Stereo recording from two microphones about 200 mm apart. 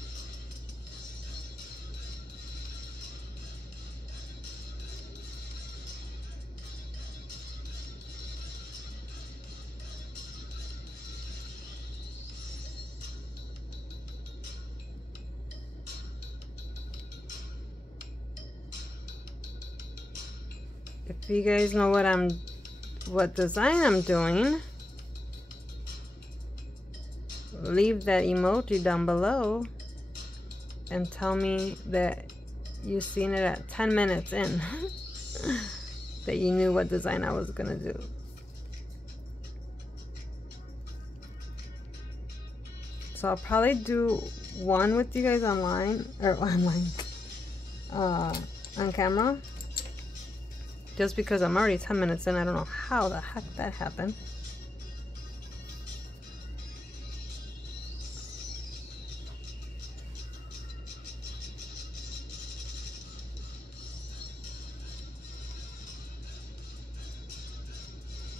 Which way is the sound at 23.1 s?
5° left (ahead or behind).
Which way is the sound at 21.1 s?
5° left (ahead or behind).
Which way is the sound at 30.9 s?
5° left (ahead or behind).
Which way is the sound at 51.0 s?
Centre (ahead or behind).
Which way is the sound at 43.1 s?
10° left (ahead or behind).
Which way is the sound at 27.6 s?
5° left (ahead or behind).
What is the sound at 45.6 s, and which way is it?
Speech, 15° left (ahead or behind).